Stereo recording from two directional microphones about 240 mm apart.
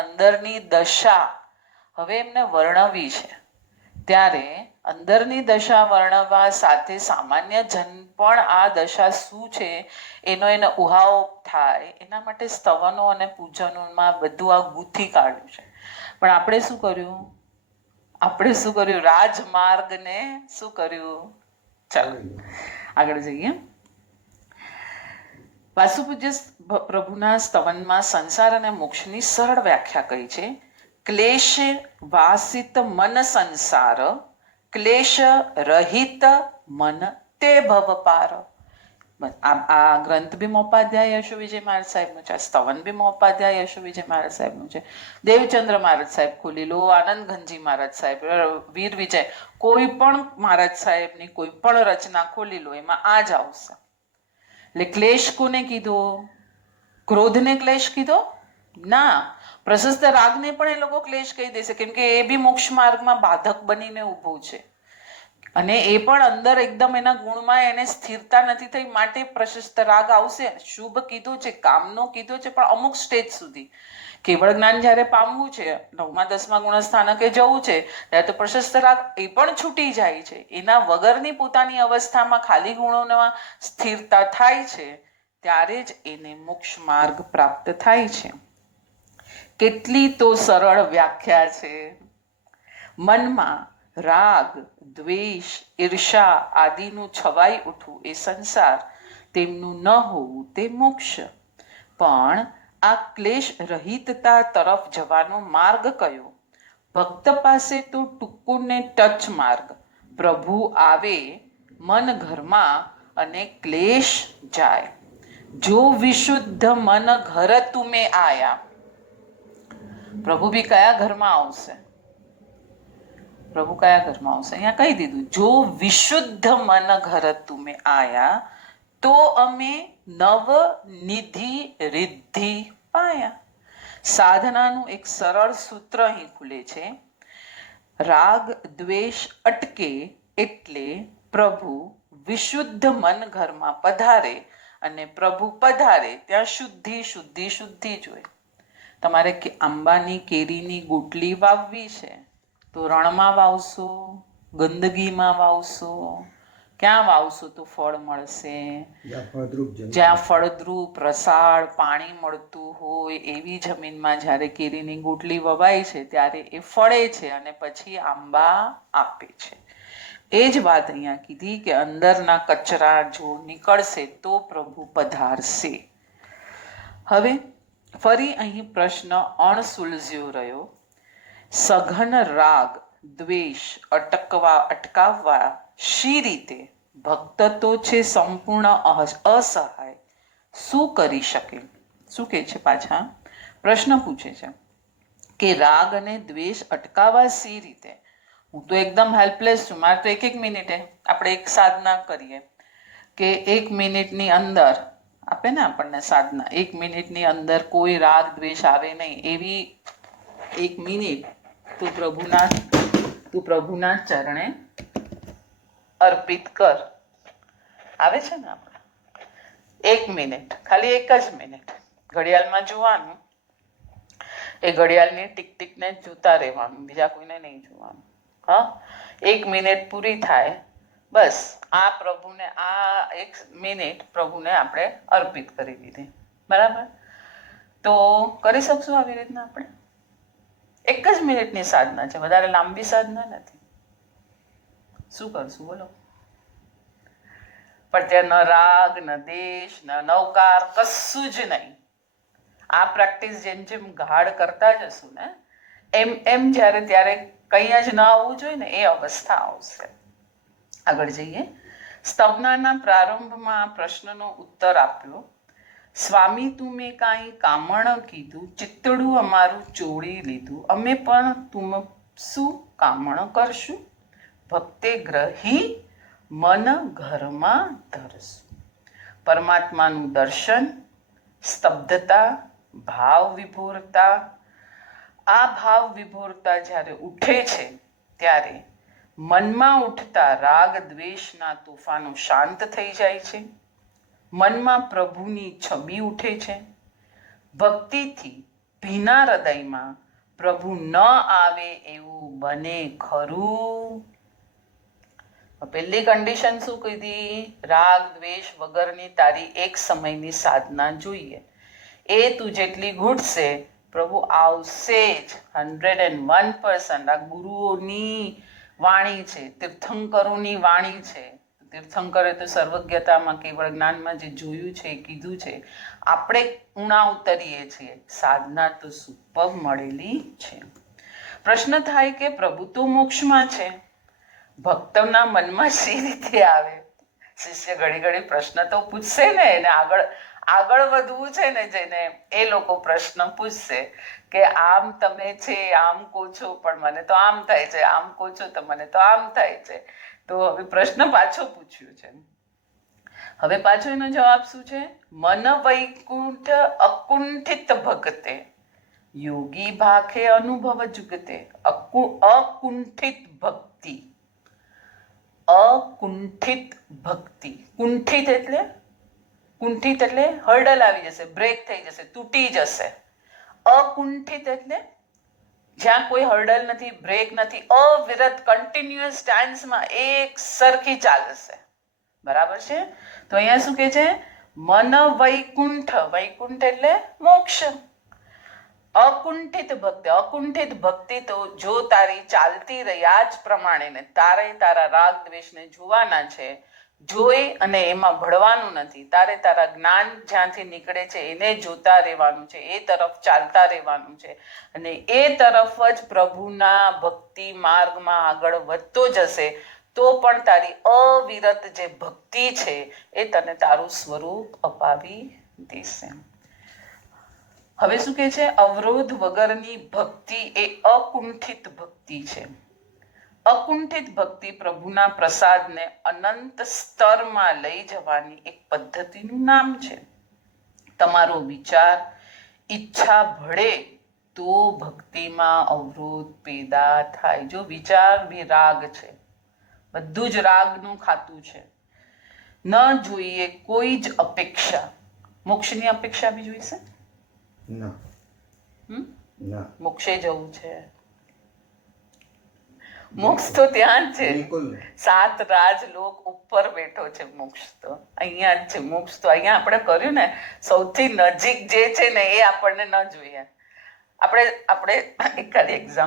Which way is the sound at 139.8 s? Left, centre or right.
Right.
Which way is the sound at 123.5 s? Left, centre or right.
Right.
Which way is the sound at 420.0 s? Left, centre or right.
Right.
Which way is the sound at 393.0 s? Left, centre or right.
Right.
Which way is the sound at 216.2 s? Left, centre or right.
Right.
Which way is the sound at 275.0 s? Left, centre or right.
Right.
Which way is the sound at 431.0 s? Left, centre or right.
Right.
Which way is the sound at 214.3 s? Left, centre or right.
Right.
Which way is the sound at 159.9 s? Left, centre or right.
Right.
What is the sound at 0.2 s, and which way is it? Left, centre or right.
A woman's voice, right.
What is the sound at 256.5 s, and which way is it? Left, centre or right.
Speech, right.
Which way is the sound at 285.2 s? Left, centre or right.
Right.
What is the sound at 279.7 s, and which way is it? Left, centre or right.
A woman's voice, right.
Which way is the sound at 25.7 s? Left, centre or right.
Right.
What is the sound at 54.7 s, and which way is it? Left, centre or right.
A woman's voice, right.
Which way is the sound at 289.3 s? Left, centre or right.
Right.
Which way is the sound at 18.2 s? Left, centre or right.
Right.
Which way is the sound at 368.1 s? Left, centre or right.
Right.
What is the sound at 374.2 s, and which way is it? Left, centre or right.
A woman's voice, right.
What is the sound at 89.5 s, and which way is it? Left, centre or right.
Speech, right.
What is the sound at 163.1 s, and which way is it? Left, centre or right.
Speech, right.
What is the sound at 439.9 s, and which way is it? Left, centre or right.
Speech, right.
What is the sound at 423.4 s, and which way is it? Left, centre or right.
Speech, right.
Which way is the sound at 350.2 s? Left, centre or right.
Right.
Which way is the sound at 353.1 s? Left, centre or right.
Right.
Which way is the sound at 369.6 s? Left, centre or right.
Right.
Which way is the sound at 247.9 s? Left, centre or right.
Right.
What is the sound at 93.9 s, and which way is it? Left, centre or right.
Speech, right.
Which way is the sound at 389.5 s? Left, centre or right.
Right.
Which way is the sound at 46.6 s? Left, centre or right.
Right.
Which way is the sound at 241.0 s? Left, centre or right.
Right.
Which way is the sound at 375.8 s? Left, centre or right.
Right.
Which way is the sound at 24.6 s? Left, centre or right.
Right.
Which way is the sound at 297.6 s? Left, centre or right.
Right.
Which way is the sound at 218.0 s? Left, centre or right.
Right.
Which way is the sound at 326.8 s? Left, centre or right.
Right.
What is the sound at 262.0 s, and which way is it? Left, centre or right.
Speech, right.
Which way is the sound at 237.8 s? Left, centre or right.
Right.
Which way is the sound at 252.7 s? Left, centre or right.
Right.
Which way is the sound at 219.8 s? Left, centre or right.
Right.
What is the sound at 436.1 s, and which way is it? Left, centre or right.
Speech, right.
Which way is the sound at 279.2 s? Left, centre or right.
Right.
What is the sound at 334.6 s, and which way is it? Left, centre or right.
Speech, right.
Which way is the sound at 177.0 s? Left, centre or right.
Right.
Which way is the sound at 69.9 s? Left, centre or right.
Right.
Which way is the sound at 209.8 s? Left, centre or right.
Right.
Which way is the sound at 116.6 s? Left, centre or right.
Right.